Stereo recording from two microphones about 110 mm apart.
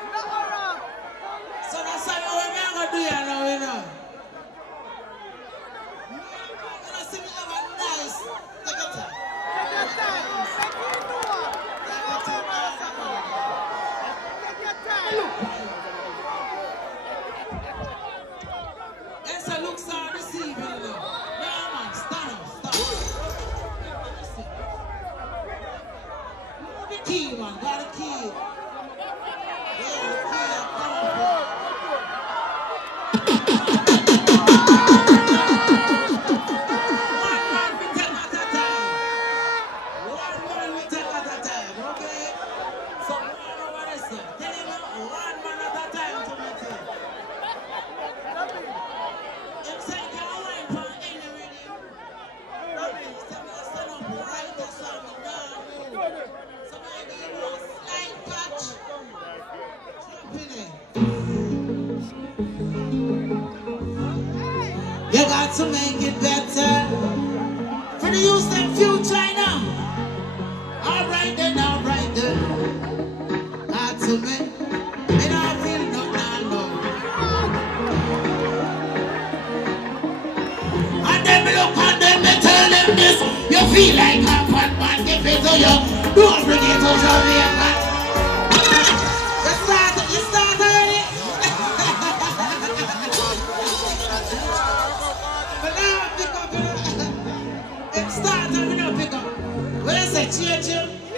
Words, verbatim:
So that's how we're going to do it now, you know. You're going to see me have a nice. Take your time. Take your time. Take your time. Take your time. Yes, I look so receiving now. Yeah, man, stand up, stand up. Move the key, man. Got the key. Yeah, the key. Come on, bro. You got to make it better for the youth and future now. Alright then, alright then. Got to make me not feel nothing alone. And then me look at them, me tell them this. You feel like a fat man, give it to you. Don't bring it to your vehicle. You start, you start already. Start and we don't pick up. What I say, cheer, cheer?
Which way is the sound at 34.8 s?
25° left (ahead or behind).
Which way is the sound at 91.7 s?
25° left (ahead or behind).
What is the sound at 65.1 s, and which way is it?
Music, 25° left (ahead or behind).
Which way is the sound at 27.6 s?
25° left (ahead or behind).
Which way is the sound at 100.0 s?
25° left (ahead or behind).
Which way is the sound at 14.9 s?
65° left (ahead or behind).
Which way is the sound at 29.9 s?
25° left (ahead or behind).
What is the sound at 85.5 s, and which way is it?
Music, 25° left (ahead or behind).